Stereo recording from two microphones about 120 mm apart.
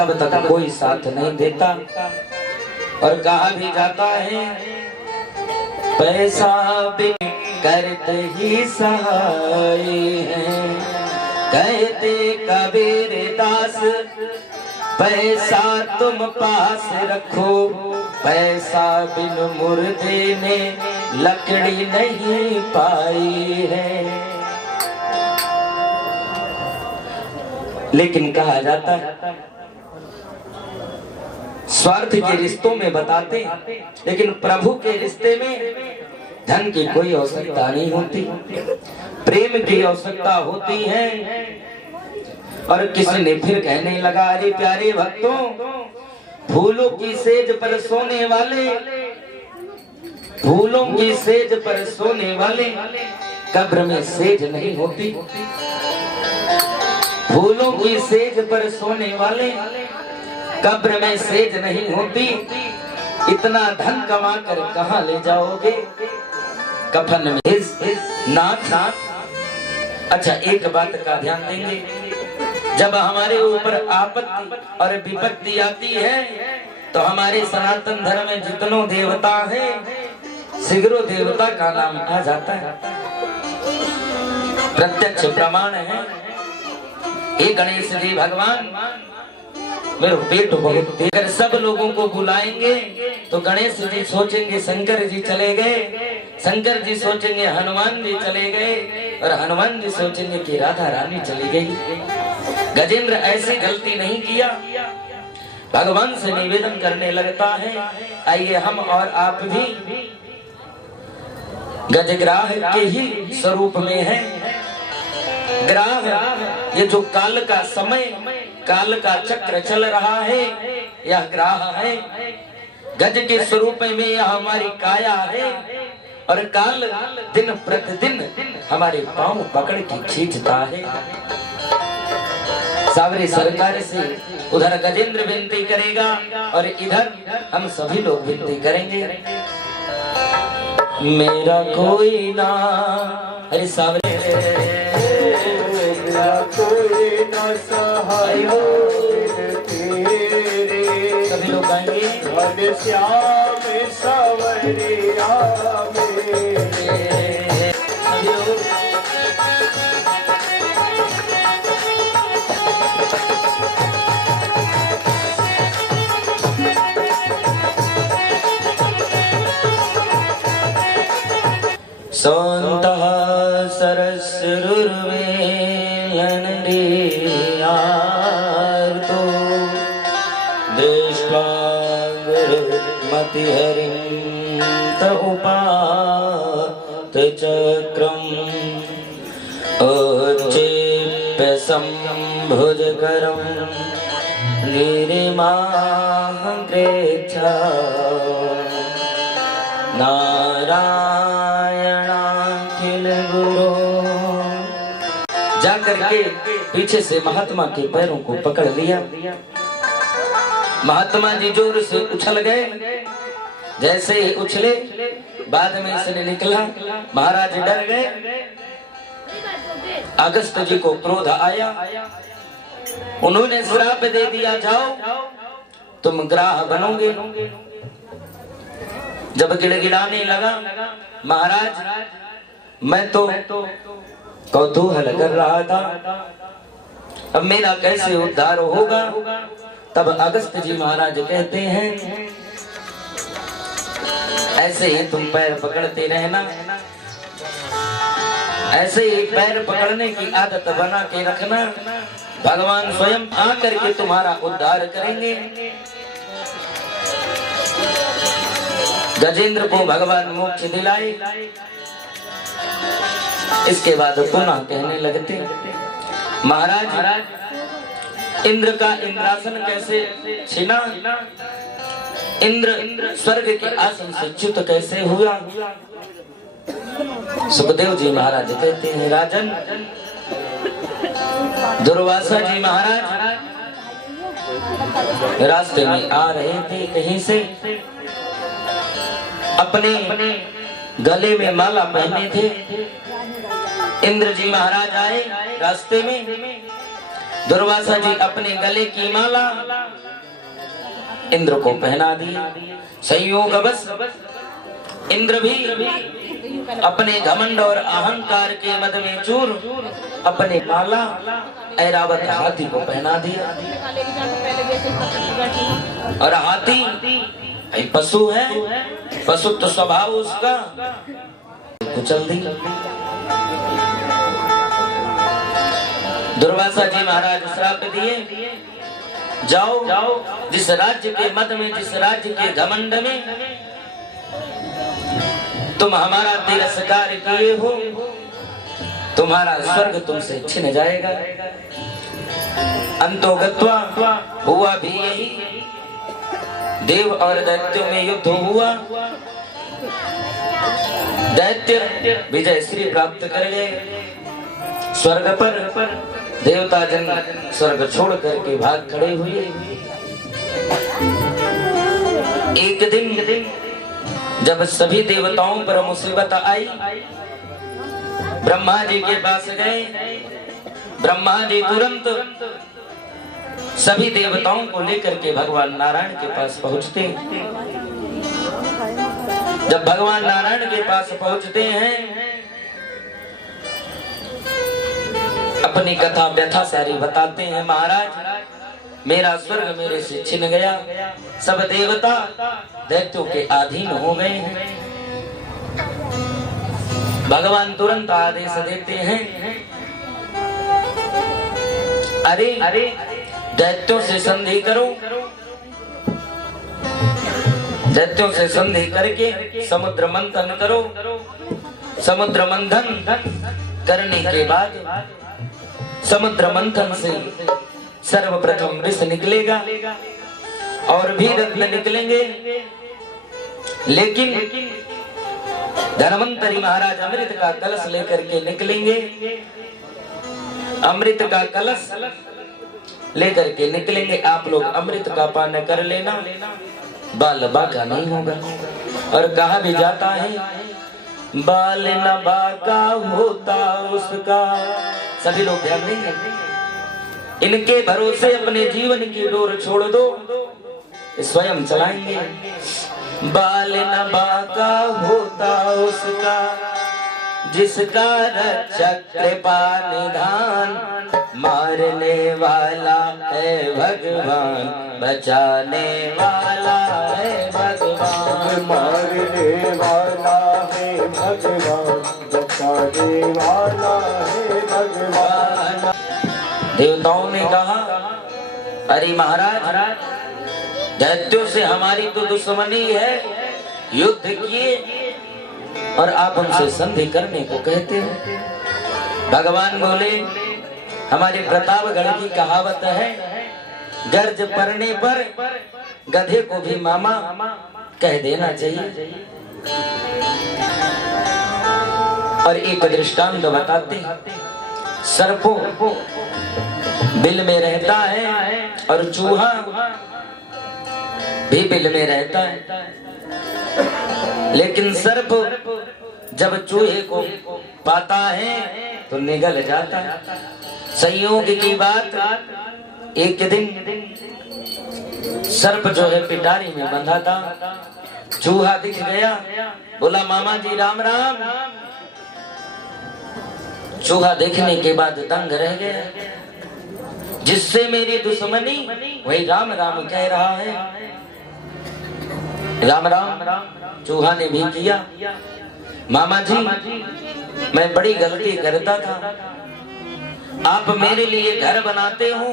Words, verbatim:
तक कोई साथ नहीं देता और कहा भी जाता है पैसा भी करते ही सहाय है। कहते कबीर दास पैसा तुम पास रखो, पैसा बिन मुर्दे ने लकड़ी नहीं पाई है। लेकिन कहा जाता है स्वार्थ के रिश्तों में बताते, लेकिन प्रभु के रिश्ते में धन की कोई आवश्यकता नहीं होती, प्रेम की आवश्यकता होती है। और किसी ने फिर कहने लगा, अरे प्यारे भक्तों, फूलों की सेज पर सोने वाले, फूलों की सेज पर सोने वाले कब्र में सेज नहीं होती। फूलों की सेज पर सोने वाले कब्र में सेज नहीं होती। इतना धन कमा कर कहां ले जाओगे? कफन में हिस, हिस, नाथ नाथ। अच्छा, एक बात का ध्यान देंगे, जब हमारे ऊपर आपत्ति और विपत्ति आती है तो हमारे सनातन धर्म में जितनों देवता है शीघ्र देवता का नाम आ जाता है। प्रत्यक्ष प्रमाण है। ये गणेश जी भगवान, मेरे पेट बहुत तेज, अगर सब लोगों को बुलाएंगे तो गणेश जी सोचेंगे शंकर जी चले गए, शंकर जी सोचेंगे हनुमान जी चले गए, और हनुमान जी सोचेंगे कि राधा रानी चली गई। गजेंद्र ऐसी गलती नहीं किया, भगवान से निवेदन करने लगता है, आइए हम और आप भी गजग्राह के ही स्वरूप में हैं। ग्राह, ये जो काल का समय, काल का चक्र चल रहा है, यह ग्राह है। गज के स्वरूप में यह हमारी काया है, और काल दिन प्रतिदिन हमारे पांव पकड़ के खींचता है। सावरे सरकार से उधर गजेंद्र विनती करेगा और इधर हम सभी लोग विनती करेंगे। मेरा कोई ना, अरे सावरे कोई ना सहाय हो तेरे, सभी लोग गाएंगे। घन श्याम सवरिया मेरे, सभी लोग। सौंतः सरसरुर्वे दृष्ट्वा गुरुमतिहरिं त उपात चक्रम् उच्चेप्य सम्भुजकरं गिरिमाहङ्कृत्य नारायणाखिल गुरो। जाकर के पीछे से महात्मा के पैरों को पकड़ लिया। महात्मा जी जोर से उछल गए, जैसे ही उछले बाद में इसने निकला, महाराज डर गए। अगस्त जी को क्रोध आया, उन्होंने श्राप दे दिया, जाओ तुम ग्राह बनोगे। जब गिड़गिड़ाने लगा, महाराज मैं तो कौतूहल कर रहा था, अब मेरा कैसे उद्धार होगा। तब अगस्त जी महाराज कहते हैं, ऐसे ही तुम पैर पकड़ते रहना, ऐसे ही पैर पकड़ने की आदत बना के रखना, भगवान स्वयं आकर के तुम्हारा उद्धार करेंगे। गजेंद्र को भगवान मोक्ष दिलाए। इसके बाद पुनः कहने लगते, महाराज इंद्र का इंद्रासन कैसे छिना, इंद्र स्वर्ग के आसन से च्युत कैसे हुआ। सुखदेव जी महाराज कहते हैं, राजन दुर्वासा जी महाराज रास्ते में आ रहे थे, कहीं से अपने गले में माला पहने थे। इंद्र जी महाराज आए रास्ते में, दुर्वासा जी अपने गले की माला इंद्र को पहना दी। संयोग बस इंद्र भी अपने घमंड और अहंकार के मद में चूर अपने माला ऐरावत हाथी को पहना दिया। और हाथी पशु है, पशु तो स्वभाव उसका कुचल दी। दुर्वासा जी महाराज श्राप दिए, जाओ जाओ जिस राज्य के मद में, जिस राज्य के घमंड में तुम हमारा तिरस्कार किए हो, तुम्हारा स्वर्ग तुमसे छिन जाएगा। अंतोगत्वा हुआ भी यही, देव और दैत्यों में युद्ध हुआ। दैत्य विजय श्री प्राप्त कर गए स्वर्ग पर, देवता जन स्वर्ग छोड़ करके भाग खड़े हुए। एक दिन जब सभी देवताओं पर मुसीबत आई, ब्रह्मा जी के पास गए। ब्रह्मा जी तुरंत सभी देवताओं को लेकर के भगवान नारायण के पास पहुंचते हैं। जब भगवान नारायण के पास पहुंचते हैं, अपनी कथा व्यथा सारी बताते हैं। महाराज मेरा स्वर्ग मेरे से छिन गया, सब देवता दैत्यों के अधीन हो गए हैं। भगवान तुरंत आदेश देते हैं, अरे अरे दैत्यों से संधि करो, दैत्यों से संधि करके समुद्र मंथन करो। समुद्र मंथन करने के बाद समुद्र मंथन से सर्वप्रथम विष निकलेगा और भी रत्न निकलेंगे, लेकिन धनवंतरी महाराज अमृत का कलश लेकर के निकलेंगे। अमृत का कलश लेकर के निकलेंगे, आप लोग अमृत का पान कर लेना, बाल बाका नहीं होगा। और कहा भी जाता है, बाल न बाका होता उसका। सभी लोग ध्यान देंगे, इनके भरोसे अपने जीवन की डोर छोड़ दो, स्वयं चलाएंगे। बाल न बाका होता उसका, जिसका रक्षक कृपा निधान, मारने वाला है भगवान, बचाने वाला है भगवान, मारने वाला है भगवान, बचाने वाला है भगवान। देवताओं ने कहा, अरे महाराज दैत्यों से हमारी तो दुश्मनी है, युद्ध किए और आप हमसे संधि करने को कहते हैं। भगवान बोले, हमारे प्रतापगढ़ की कहावत है, गर्ज पड़ने पर गधे को भी मामा कह देना चाहिए। और एक दृष्टांत बताते हैं, सर्पों बिल में रहता है और चूहा भी बिल में रहता है, लेकिन सर्प जब चूहे को पाता है तो निगल जाता है। संयोग की बात, एक दिन सर्प जो है पिटारी में बंधा था, चूहा दिख गया, बोला मामा जी राम राम। चूहा देखने के बाद दंग रह गया, जिससे मेरी दुश्मनी वही राम राम कह रहा है। राम राम चूहा ने भी किया, मामा जी मैं बड़ी गलती करता था, आप मेरे लिए घर बनाते हो,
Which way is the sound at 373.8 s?
35° left (ahead or behind).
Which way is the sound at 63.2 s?
25° left (ahead or behind).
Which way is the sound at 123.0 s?
35° left (ahead or behind).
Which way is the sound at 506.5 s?
30° left (ahead or behind).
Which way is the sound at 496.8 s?
40° left (ahead or behind).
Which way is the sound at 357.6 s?
35° left (ahead or behind).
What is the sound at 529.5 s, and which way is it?
A man's voice, 35° left (ahead or behind).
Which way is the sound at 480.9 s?
35° left (ahead or behind).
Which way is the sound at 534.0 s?
35° left (ahead or behind).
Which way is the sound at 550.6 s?
35° left (ahead or behind).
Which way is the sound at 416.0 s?
40° left (ahead or behind).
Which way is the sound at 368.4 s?
35° left (ahead or behind).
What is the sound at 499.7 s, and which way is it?
Music, 45° left (ahead or behind).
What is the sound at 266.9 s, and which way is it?
Speech, 40° left (ahead or behind).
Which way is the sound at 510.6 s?
40° left (ahead or behind).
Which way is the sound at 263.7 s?
30° left (ahead or behind).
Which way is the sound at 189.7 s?
35° left (ahead or behind).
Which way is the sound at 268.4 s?
35° left (ahead or behind).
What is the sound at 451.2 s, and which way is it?
Mantra, 35° left (ahead or behind).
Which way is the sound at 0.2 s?
35° left (ahead or behind).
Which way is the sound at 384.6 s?
40° left (ahead or behind).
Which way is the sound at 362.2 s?
35° left (ahead or behind).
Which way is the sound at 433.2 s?
40° left (ahead or behind).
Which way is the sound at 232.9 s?
35° left (ahead or behind).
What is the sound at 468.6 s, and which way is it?
Music, 35° left (ahead or behind).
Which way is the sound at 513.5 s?
35° left (ahead or behind).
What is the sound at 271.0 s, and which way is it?
Speech, 40° left (ahead or behind).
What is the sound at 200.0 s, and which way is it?
Mantra, 35° left (ahead or behind).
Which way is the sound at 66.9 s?
35° left (ahead or behind).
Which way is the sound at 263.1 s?
5° right (ahead or behind).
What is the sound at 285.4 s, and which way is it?
Speech, 35° left (ahead or behind).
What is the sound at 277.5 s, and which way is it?
Speech, 40° left (ahead or behind).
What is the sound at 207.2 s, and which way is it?
Speech, 40° left (ahead or behind).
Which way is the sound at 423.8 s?
40° left (ahead or behind).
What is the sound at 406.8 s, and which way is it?
Speech, 35° left (ahead or behind).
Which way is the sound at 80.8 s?
35° left (ahead or behind).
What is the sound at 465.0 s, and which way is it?
Speech, 35° left (ahead or behind).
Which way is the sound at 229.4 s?
35° left (ahead or behind).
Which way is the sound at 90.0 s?
40° left (ahead or behind).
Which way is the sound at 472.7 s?
35° left (ahead or behind).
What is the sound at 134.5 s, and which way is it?
Speech, 35° left (ahead or behind).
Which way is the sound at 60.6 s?
30° left (ahead or behind).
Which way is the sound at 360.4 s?
35° left (ahead or behind).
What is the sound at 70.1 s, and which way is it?
Speech, 40° left (ahead or behind).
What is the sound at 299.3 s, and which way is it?
A woman's voice, 35° left (ahead or behind).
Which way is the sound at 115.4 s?
45° left (ahead or behind).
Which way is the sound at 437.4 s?
35° left (ahead or behind).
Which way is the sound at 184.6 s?
25° left (ahead or behind).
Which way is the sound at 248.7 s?
35° left (ahead or behind).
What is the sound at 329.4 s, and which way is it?
Speech, 35° left (ahead or behind).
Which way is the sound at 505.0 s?
30° left (ahead or behind).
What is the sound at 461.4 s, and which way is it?
Mantra, 35° left (ahead or behind).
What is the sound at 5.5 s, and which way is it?
Music, 40° left (ahead or behind).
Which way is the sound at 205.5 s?
35° left (ahead or behind).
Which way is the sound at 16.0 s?
35° left (ahead or behind).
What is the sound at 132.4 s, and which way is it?
Music, 40° left (ahead or behind).